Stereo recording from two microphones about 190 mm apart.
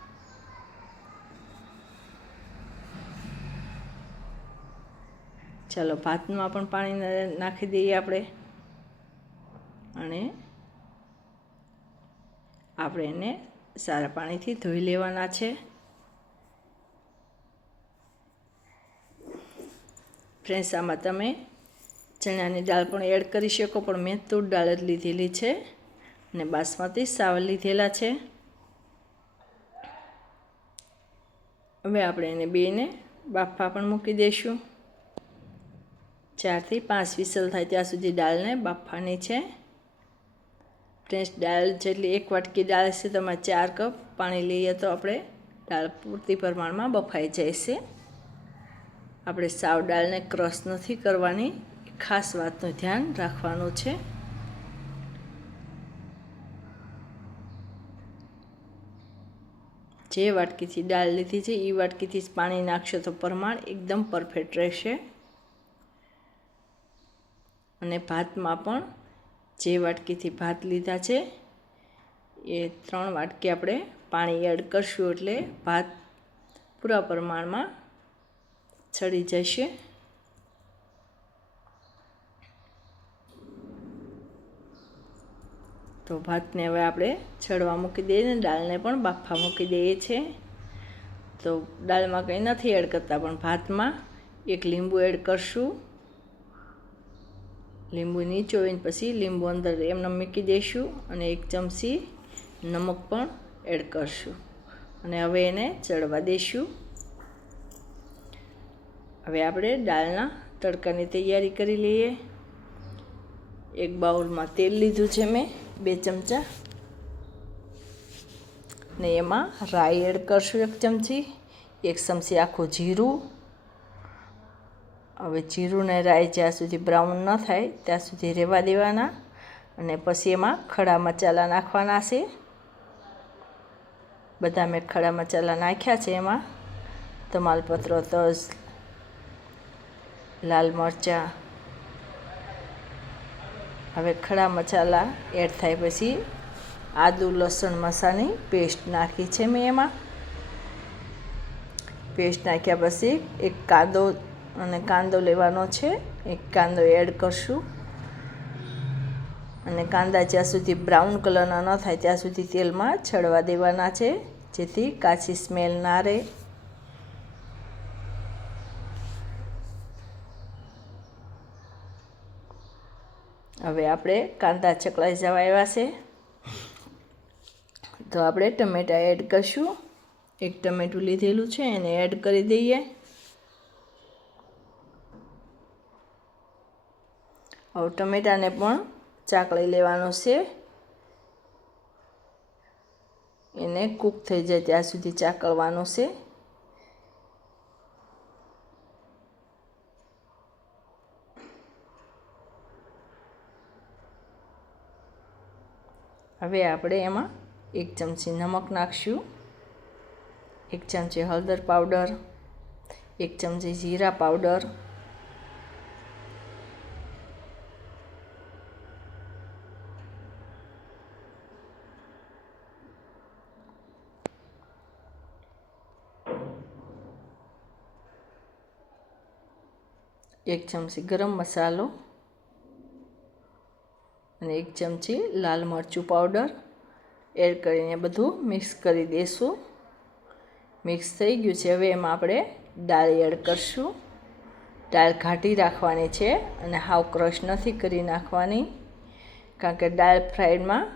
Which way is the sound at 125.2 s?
Centre (ahead or behind).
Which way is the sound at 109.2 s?
10° left (ahead or behind).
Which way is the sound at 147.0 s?
20° right (ahead or behind).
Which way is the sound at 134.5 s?
5° right (ahead or behind).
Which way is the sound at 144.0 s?
5° right (ahead or behind).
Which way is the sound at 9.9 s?
5° left (ahead or behind).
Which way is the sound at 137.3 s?
5° right (ahead or behind).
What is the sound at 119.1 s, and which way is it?
A woman's voice, 5° right (ahead or behind).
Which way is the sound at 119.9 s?
20° right (ahead or behind).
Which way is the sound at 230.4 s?
5° left (ahead or behind).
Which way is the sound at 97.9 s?
5° left (ahead or behind).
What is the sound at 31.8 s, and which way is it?
A woman's voice, 10° left (ahead or behind).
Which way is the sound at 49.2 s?
Centre (ahead or behind).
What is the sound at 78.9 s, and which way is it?
Speech, 5° left (ahead or behind).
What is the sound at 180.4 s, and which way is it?
Speech, 10° left (ahead or behind).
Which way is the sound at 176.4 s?
5° left (ahead or behind).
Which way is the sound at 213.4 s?
5° left (ahead or behind).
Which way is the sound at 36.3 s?
5° left (ahead or behind).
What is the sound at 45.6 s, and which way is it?
Speech, centre (ahead or behind).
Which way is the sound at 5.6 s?
5° left (ahead or behind).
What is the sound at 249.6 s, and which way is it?
Speech, centre (ahead or behind).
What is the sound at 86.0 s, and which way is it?
A woman's voice, 5° left (ahead or behind).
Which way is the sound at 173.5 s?
Centre (ahead or behind).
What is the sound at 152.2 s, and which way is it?
A woman's voice, 10° right (ahead or behind).